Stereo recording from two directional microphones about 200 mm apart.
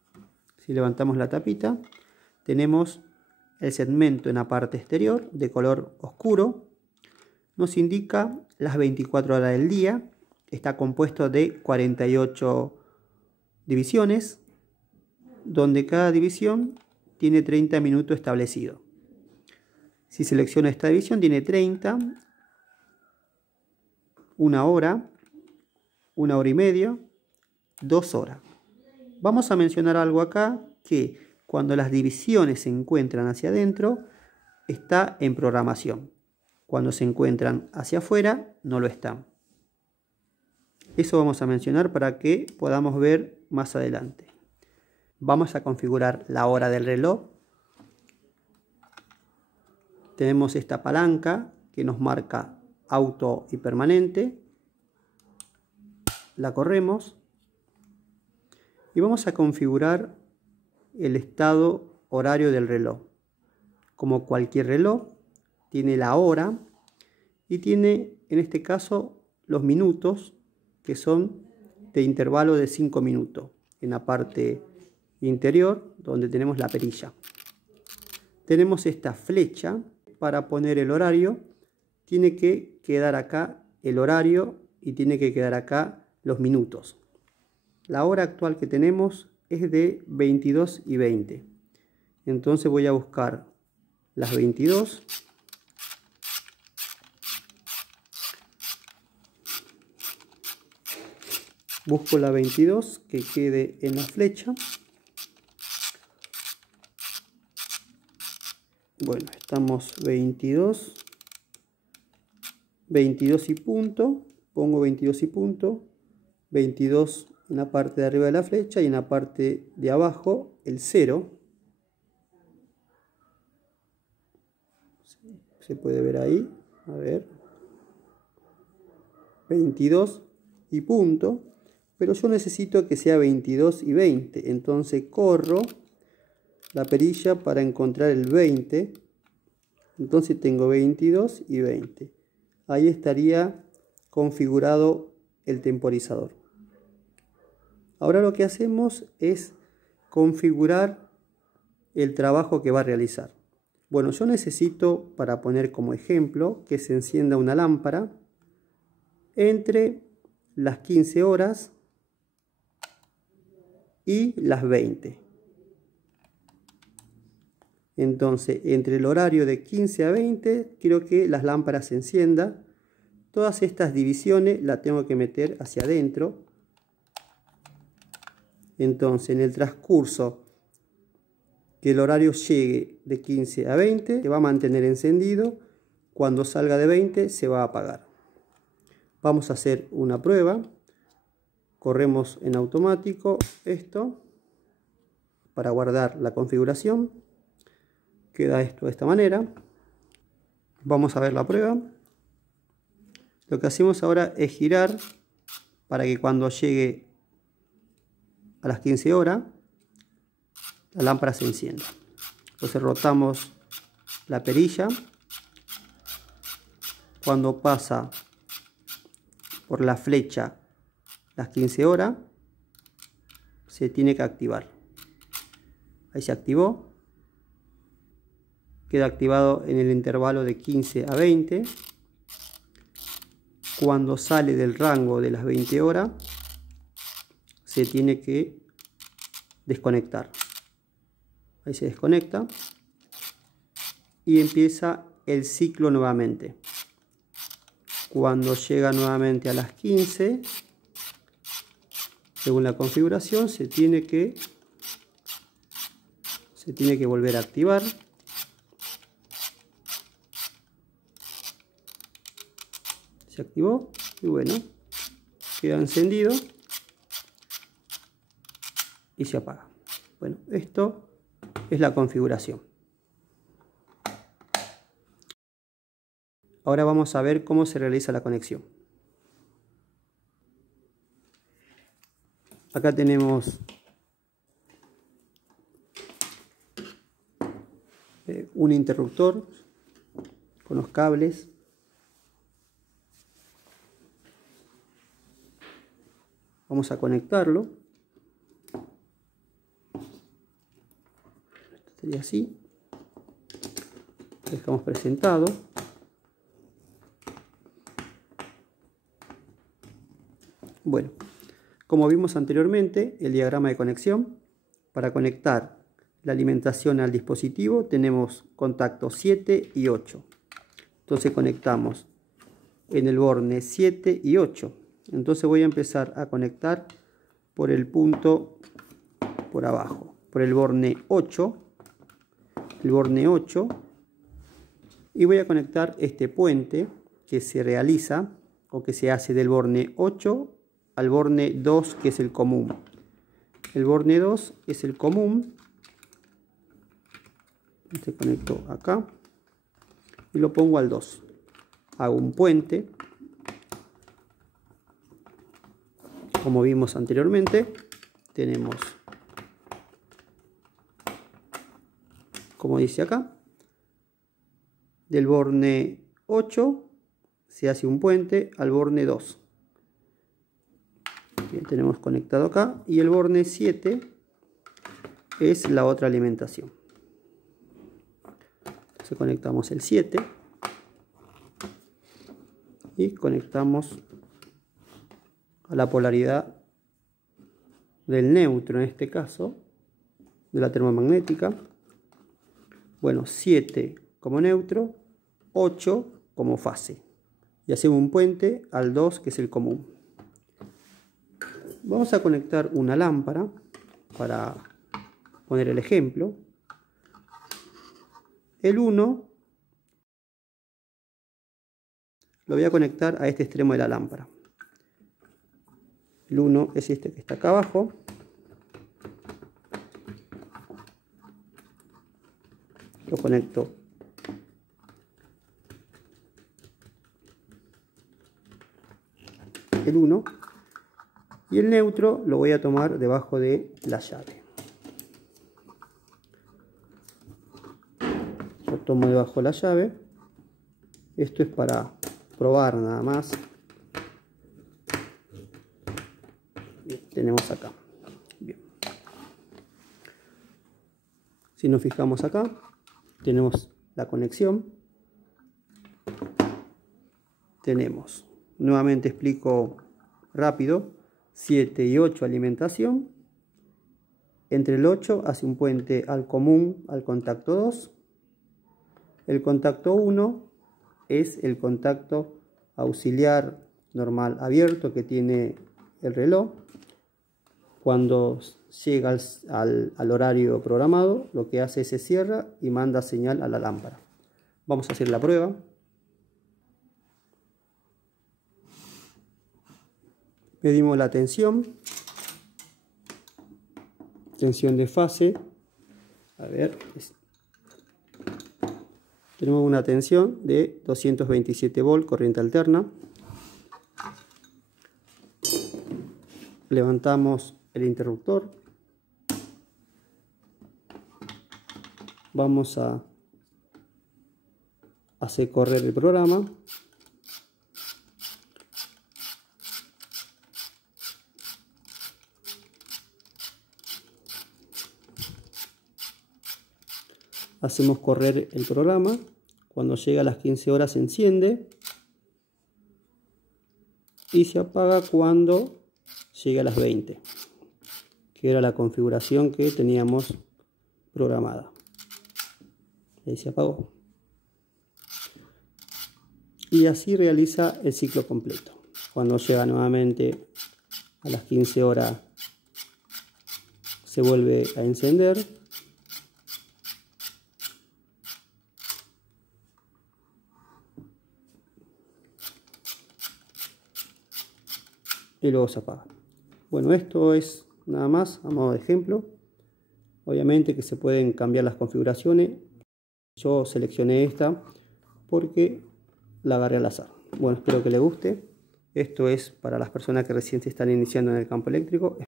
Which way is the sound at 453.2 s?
25° left (ahead or behind).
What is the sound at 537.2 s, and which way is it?
Filing, 5° left (ahead or behind).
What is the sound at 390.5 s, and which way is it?
Speech, 15° left (ahead or behind).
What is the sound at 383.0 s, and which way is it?
Speech, 5° right (ahead or behind).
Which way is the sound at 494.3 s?
30° left (ahead or behind).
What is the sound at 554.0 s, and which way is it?
Speech, 30° left (ahead or behind).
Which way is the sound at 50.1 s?
5° right (ahead or behind).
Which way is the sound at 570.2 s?
25° left (ahead or behind).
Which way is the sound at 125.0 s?
20° right (ahead or behind).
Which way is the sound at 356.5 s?
5° right (ahead or behind).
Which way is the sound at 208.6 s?
Centre (ahead or behind).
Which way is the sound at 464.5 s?
15° left (ahead or behind).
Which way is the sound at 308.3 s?
15° left (ahead or behind).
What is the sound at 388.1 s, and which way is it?
Speech, 5° left (ahead or behind).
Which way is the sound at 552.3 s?
5° left (ahead or behind).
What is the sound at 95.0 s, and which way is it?
Mechanisms, 5° left (ahead or behind).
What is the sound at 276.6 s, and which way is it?
Speech, 5° right (ahead or behind).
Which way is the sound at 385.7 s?
5° right (ahead or behind).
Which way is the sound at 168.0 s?
10° right (ahead or behind).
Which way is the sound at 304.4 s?
5° left (ahead or behind).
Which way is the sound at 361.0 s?
10° left (ahead or behind).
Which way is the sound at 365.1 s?
5° right (ahead or behind).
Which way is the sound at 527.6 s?
30° left (ahead or behind).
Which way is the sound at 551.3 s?
30° left (ahead or behind).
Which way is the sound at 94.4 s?
5° right (ahead or behind).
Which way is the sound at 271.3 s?
Centre (ahead or behind).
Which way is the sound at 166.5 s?
Centre (ahead or behind).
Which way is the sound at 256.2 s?
Centre (ahead or behind).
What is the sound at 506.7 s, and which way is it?
Speech, 30° right (ahead or behind).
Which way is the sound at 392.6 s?
5° left (ahead or behind).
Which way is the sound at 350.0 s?
15° right (ahead or behind).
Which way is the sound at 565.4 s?
25° left (ahead or behind).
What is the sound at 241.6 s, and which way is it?
Speech, 5° right (ahead or behind).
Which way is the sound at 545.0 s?
5° left (ahead or behind).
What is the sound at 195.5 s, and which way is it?
Speech, 15° right (ahead or behind).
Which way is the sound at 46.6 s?
Centre (ahead or behind).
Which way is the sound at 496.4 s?
45° left (ahead or behind).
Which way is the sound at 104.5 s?
Centre (ahead or behind).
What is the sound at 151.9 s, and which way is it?
Speech, 10° right (ahead or behind).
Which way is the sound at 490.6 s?
25° right (ahead or behind).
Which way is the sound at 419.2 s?
10° left (ahead or behind).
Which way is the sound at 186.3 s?
15° right (ahead or behind).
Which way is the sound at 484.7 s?
Centre (ahead or behind).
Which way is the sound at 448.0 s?
10° left (ahead or behind).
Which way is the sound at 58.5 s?
5° right (ahead or behind).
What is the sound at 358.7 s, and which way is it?
Music, 5° left (ahead or behind).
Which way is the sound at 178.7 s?
15° right (ahead or behind).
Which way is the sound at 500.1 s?
20° right (ahead or behind).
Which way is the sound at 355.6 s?
5° left (ahead or behind).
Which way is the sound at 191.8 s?
15° right (ahead or behind).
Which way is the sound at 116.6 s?
15° right (ahead or behind).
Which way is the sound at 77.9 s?
5° left (ahead or behind).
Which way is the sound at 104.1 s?
10° right (ahead or behind).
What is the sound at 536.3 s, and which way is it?
Speech, 30° left (ahead or behind).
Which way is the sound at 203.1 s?
Centre (ahead or behind).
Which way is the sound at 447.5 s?
20° left (ahead or behind).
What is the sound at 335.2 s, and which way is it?
Speech, 10° right (ahead or behind).